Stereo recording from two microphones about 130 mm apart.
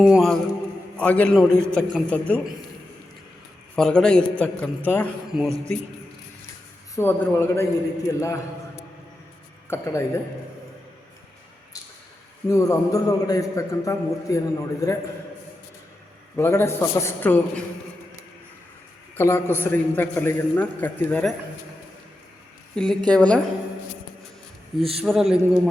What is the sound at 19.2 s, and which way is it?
A man's voice, 20° left (ahead or behind).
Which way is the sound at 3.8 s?
5° left (ahead or behind).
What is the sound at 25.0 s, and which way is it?
A man's voice, centre (ahead or behind).